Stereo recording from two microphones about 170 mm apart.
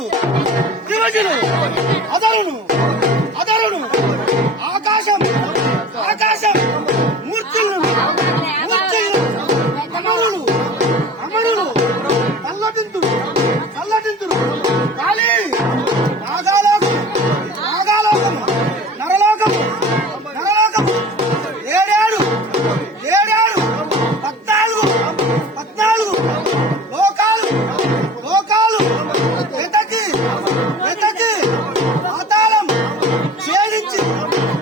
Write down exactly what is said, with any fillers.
దివజులు అదరును అదరును ఆకాశం ఆకాశం మూర్తులు మూర్తులు అమరులు అమరులు చల్లటింతురు చల్లటింతురు కాళీ నాగాలోకము నాగాలోకము నరలోకము నరలోకము ఏడేడు ఏడేడు పద్నాలుగు పద్నాలుగు లోకాలు లోకాలు వెతకి వెతకి పాతాళం ఛేదించి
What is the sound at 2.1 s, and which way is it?
Music, 25° right (ahead or behind).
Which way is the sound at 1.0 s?
10° right (ahead or behind).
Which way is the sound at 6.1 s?
40° right (ahead or behind).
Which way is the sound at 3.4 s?
30° right (ahead or behind).